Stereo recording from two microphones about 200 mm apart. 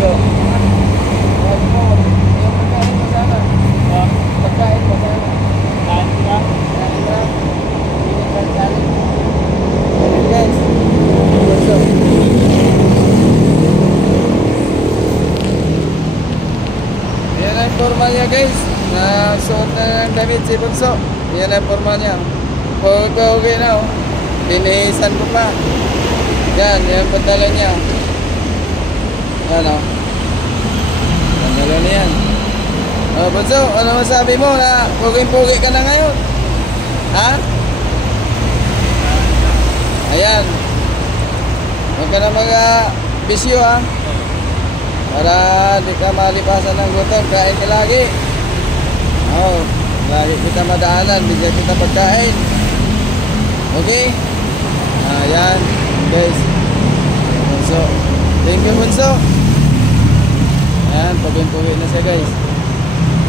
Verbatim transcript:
Formalnya guys, nah suot na ng damit si Bunso. Yan ang formalnya. Pag-uwi na oh, binihisan ko pa. Yan, yan padala niya. Yan o, padala na yan. Oh, Bunso, ano masabi mo na puging-pugi ka na ngayon? Ha? Ayan, huwag ka na mag-bisyo ha, para di ka malipasan ng gutom. Kain ka lagi. Oh, lagi kita madaanan, bigyan kita pagkain. Okay? Ayan guys, Bunso, thank you Bunso. Ayan, pagin-puwi na siya guys.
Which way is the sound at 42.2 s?
25° left (ahead or behind).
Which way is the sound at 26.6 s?
25° left (ahead or behind).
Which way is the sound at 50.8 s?
25° left (ahead or behind).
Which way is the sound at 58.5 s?
20° left (ahead or behind).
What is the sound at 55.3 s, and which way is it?
Speech, 25° left (ahead or behind).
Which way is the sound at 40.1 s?
25° left (ahead or behind).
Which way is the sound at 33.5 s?
20° left (ahead or behind).